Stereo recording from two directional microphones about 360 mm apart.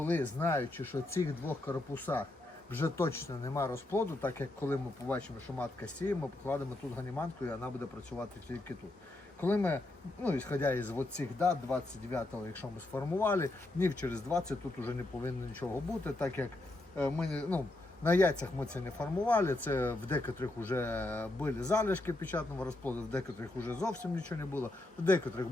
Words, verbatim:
Коли, знаючи, що в цих двох корпусах вже точно нема розплоду, так як коли ми побачимо, що матка сіє, ми покладемо тут ганімантку і вона буде працювати тільки тут. Коли ми, ну, ісходя із цих дат, двадцять дев'ятого, якщо ми сформували, днів через двадцять тут вже не повинно нічого бути, так як ми, ну, на яйцях ми це не формували, це в декотрих вже були залишки печатного розплоду, в декотрих вже зовсім нічого не було, в декотрих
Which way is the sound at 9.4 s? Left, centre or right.
Centre.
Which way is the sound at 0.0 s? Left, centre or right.
Centre.